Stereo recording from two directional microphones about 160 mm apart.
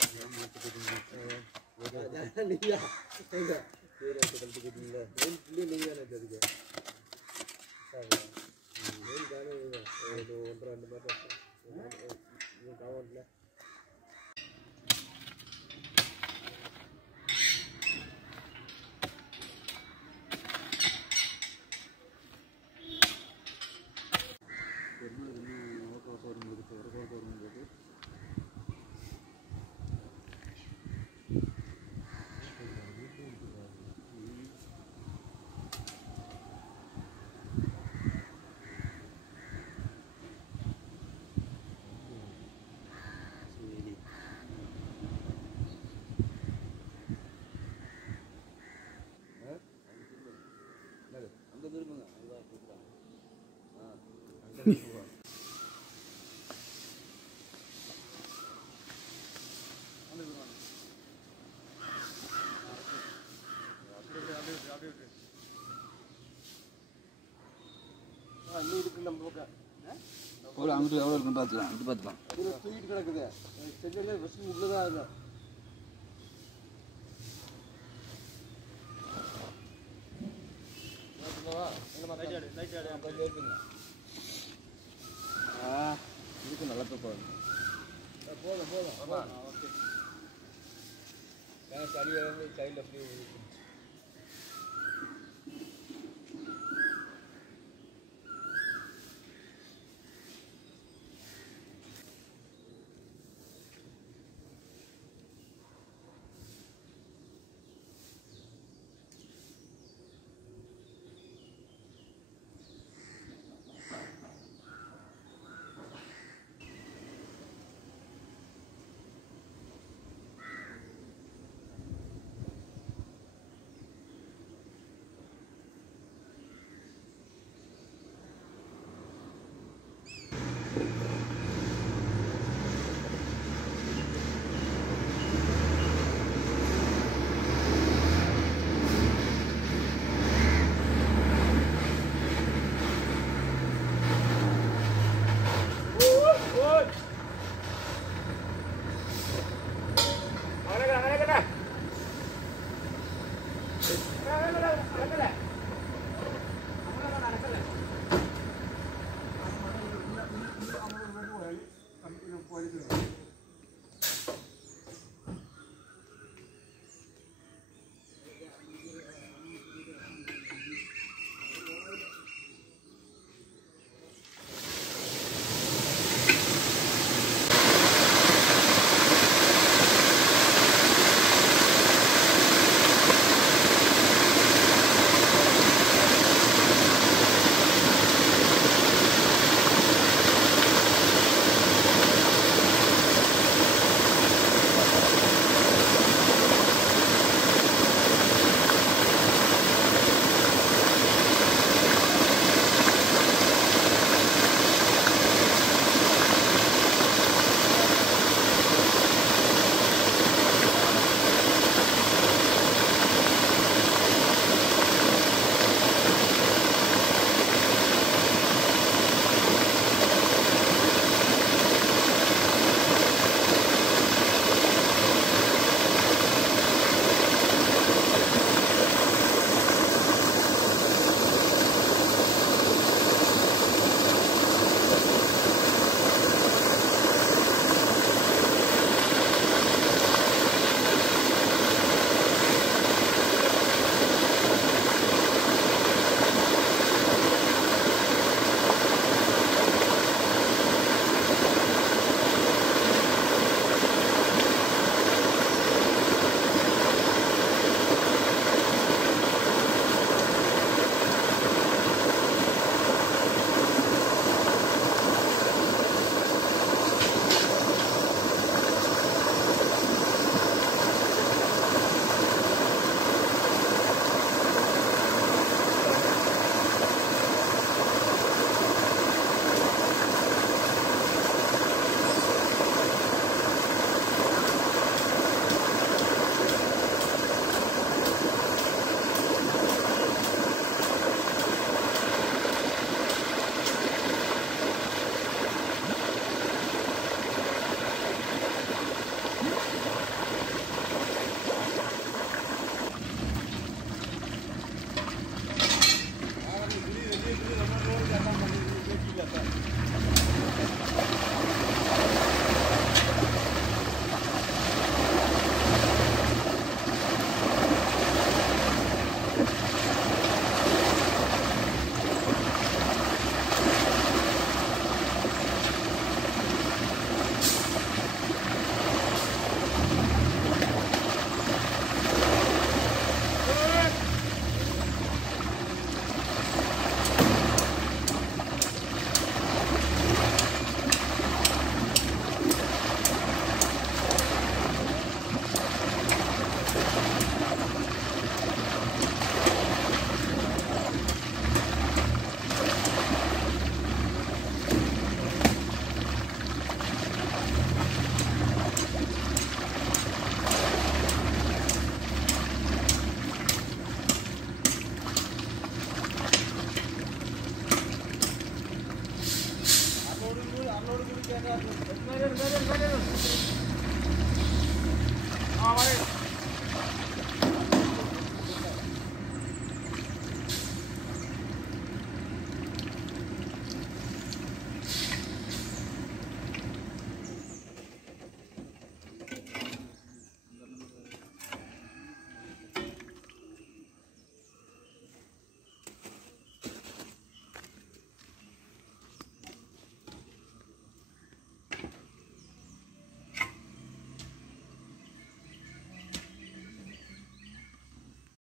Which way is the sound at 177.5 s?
5° right (ahead or behind).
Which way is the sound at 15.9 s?
10° left (ahead or behind).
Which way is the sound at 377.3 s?
5° left (ahead or behind).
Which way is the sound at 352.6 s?
5° left (ahead or behind).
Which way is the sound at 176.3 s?
5° left (ahead or behind).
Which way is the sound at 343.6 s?
5° left (ahead or behind).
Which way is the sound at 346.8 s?
5° left (ahead or behind).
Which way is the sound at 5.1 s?
5° right (ahead or behind).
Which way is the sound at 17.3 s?
30° right (ahead or behind).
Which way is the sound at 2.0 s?
90° right.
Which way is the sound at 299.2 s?
5° left (ahead or behind).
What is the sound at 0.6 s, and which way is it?
Filing, centre (ahead or behind).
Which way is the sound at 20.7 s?
30° right (ahead or behind).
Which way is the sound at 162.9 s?
25° left (ahead or behind).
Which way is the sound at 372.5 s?
Centre (ahead or behind).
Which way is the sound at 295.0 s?
5° left (ahead or behind).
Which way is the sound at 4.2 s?
5° right (ahead or behind).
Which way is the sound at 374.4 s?
Centre (ahead or behind).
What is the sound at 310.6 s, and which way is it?
Vehicle, 5° left (ahead or behind).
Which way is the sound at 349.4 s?
5° left (ahead or behind).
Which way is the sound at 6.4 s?
5° right (ahead or behind).